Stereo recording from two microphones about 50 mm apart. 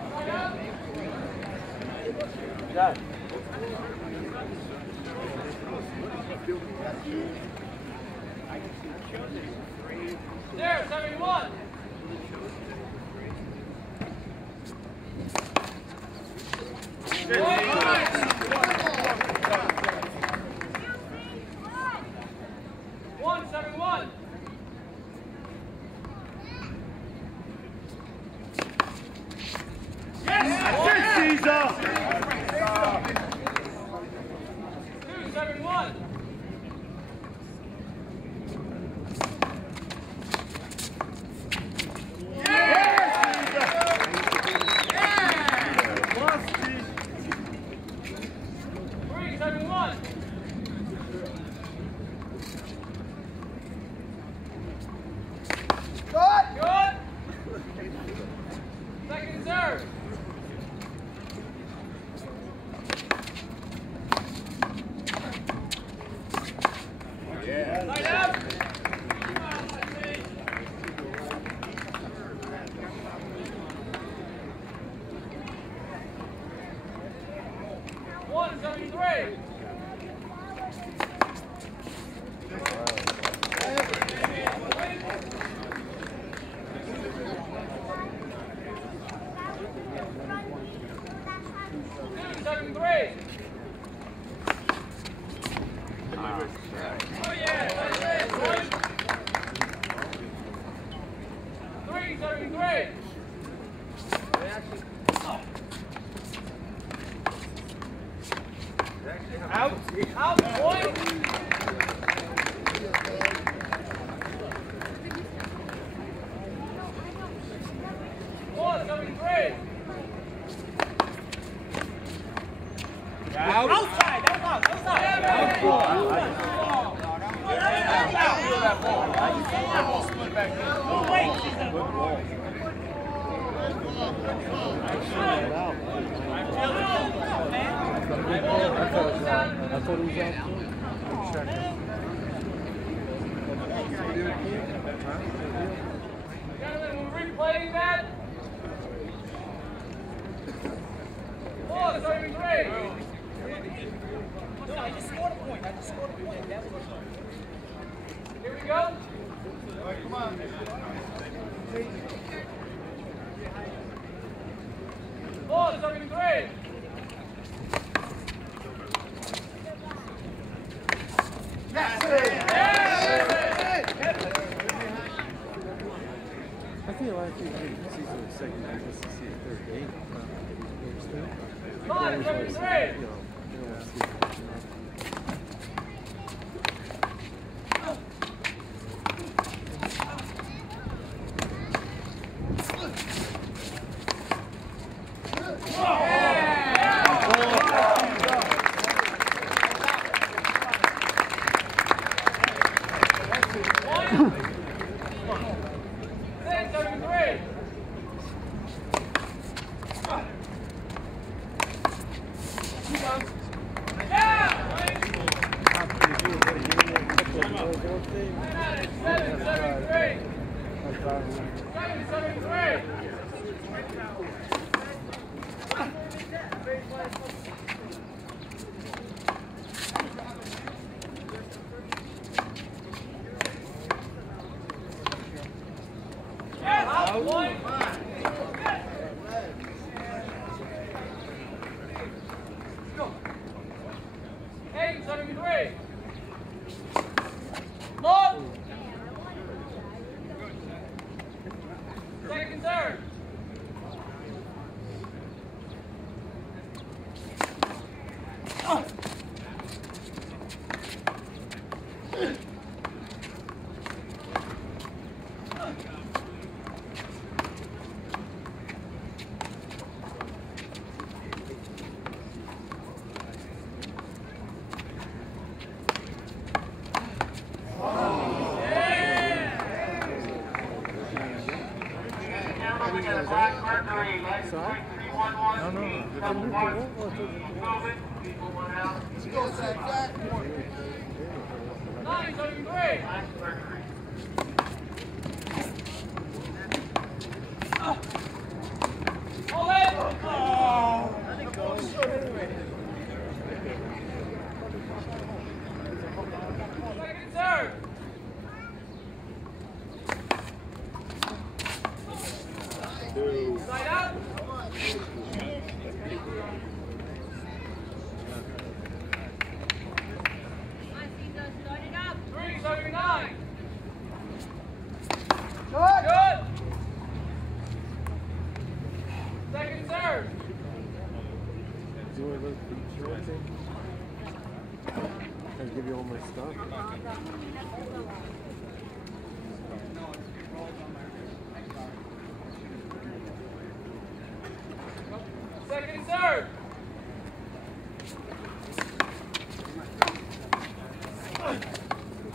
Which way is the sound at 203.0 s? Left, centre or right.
Centre.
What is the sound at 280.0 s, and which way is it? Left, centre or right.
Run, left.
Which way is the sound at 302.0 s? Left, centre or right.
Left.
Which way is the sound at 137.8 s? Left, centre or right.
Centre.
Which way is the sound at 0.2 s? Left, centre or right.
Centre.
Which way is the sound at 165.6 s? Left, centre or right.
Centre.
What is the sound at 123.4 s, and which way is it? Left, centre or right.
Speech, centre.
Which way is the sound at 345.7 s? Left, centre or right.
Centre.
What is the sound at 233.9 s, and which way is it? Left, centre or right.
Chopping, centre.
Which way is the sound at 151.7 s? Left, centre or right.
Centre.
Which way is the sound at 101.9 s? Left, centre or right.
Centre.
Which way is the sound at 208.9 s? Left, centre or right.
Centre.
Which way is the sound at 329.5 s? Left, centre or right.
Centre.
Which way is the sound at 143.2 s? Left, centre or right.
Centre.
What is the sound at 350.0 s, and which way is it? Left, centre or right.
Chopping, centre.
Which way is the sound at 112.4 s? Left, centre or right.
Centre.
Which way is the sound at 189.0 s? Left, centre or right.
Centre.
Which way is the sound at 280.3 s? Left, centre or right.
Centre.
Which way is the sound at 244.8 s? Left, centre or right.
Centre.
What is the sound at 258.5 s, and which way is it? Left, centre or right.
Walk, centre.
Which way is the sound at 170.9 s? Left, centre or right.
Centre.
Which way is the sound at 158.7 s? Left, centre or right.
Centre.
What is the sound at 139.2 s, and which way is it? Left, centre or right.
Speech, centre.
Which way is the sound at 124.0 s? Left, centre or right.
Centre.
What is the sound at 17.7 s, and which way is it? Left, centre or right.
Run, centre.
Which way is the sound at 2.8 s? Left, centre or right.
Left.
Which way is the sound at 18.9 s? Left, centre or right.
Left.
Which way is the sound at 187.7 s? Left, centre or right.
Centre.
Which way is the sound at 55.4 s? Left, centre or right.
Centre.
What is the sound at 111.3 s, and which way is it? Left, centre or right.
Music, right.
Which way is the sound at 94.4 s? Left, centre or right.
Centre.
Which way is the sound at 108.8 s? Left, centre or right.
Centre.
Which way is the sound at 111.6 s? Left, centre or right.
Centre.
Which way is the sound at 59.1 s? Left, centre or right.
Centre.